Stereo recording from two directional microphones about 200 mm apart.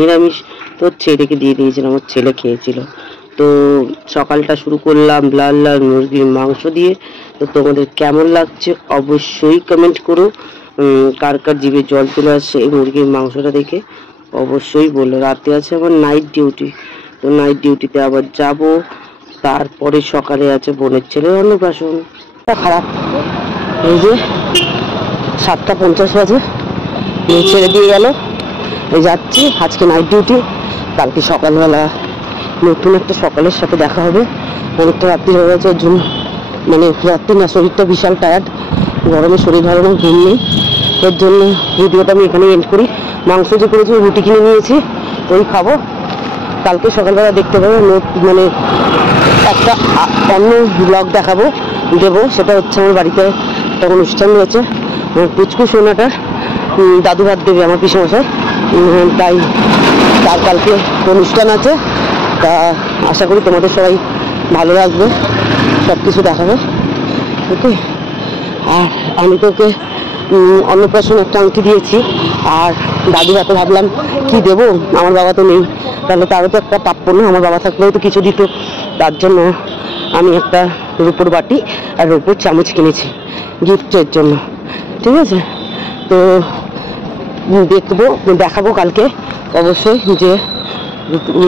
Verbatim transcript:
নিরামিষ হচ্ছে, এটাকে দিয়ে দিয়েছিলাম, আমার ছেলে খেয়েছিল। তো সকালটা শুরু করলাম লাল লাল মুরগির মাংস দিয়ে। তো তোমাদের কেমন লাগছে অবশ্যই কমেন্ট করো, কার কার জিভে জল চলে আসছে এই মুরগির মাংসটা দেখে অবশ্যই বলো। রাতে আছে আমার নাইট ডিউটি, তো নাইট ডিউটিতে আবার যাব, তারপরে সকালে আছে বোনের ছেলের অন্নপ্রাশন। খারাপ, এই যে সাতটা পঞ্চাশ বাজে ছেড়ে দিয়ে গেল, এই যাচ্ছি। আজকে নাইট ডিউটি, কালকে সকালবেলা নতুন একটা সকালের সাথে দেখা হবে। অনেকটা রাত্রি হয়ে গেছে, ওর জন্য মানে রাত্রি না, শরীরটা বিশাল টায়ার্ড, গরমে শরীর ভালো না, ঘুম নেই, এর জন্য ভিডিওটা আমি এখানে এন্ড করি। মাংস যে করেছি রুটি কিনে নিয়েছি, ওই খাবো। কালকে সকালবেলা দেখতে পাবো মানে একটা অন্য ব্লগ দেখাবো দেবো, সেটা হচ্ছে আমার বাড়িতে একটা অনুষ্ঠান রয়েছে, আমার পুচকু সোনাটার দাদু ভাত দেবে আমার পিসমশাই, তাই তার কালকে অনুষ্ঠান আছে। তা আশা করি তোমাদের সবাই ভালো লাগবে, সব কিছু দেখাবে, ওকে। আর আমি তোকে অন্নপ্রাশন একটা আংটি দিয়েছি, আর দাদু ভাতে ভাবলাম কি দেবো, আমার বাবা তো নেই, তাহলে তারও তো একটা প্রাপ্য না, আমার বাবা থাকলেও তো কিছু দিত, তার জন্য আমি একটা রূপোর বাটি আর রূপোর চামচ কিনেছি গিফটের জন্য, ঠিক আছে। তো দেখবো দেখাবো কালকে অবশ্যই যে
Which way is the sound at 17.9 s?
10° left (ahead or behind).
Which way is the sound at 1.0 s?
5° left (ahead or behind).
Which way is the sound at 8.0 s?
5° left (ahead or behind).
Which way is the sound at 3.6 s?
5° left (ahead or behind).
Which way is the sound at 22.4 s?
15° right (ahead or behind).